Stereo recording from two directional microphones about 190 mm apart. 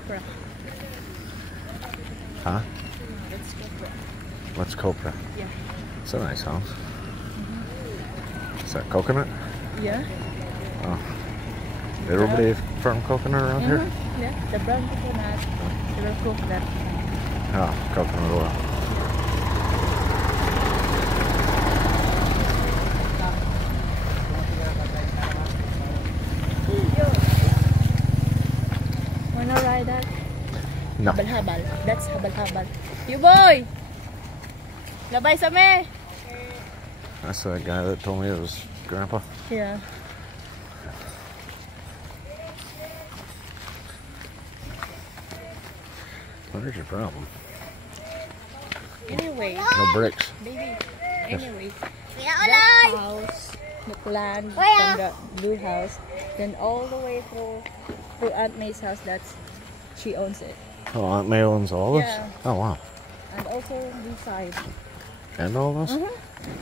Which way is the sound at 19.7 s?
15° left (ahead or behind).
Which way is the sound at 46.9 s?
20° left (ahead or behind).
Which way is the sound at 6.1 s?
5° left (ahead or behind).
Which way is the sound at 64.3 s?
40° left (ahead or behind).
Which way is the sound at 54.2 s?
35° left (ahead or behind).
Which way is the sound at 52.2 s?
65° right (ahead or behind).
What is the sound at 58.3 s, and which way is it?
Speech, 40° left (ahead or behind).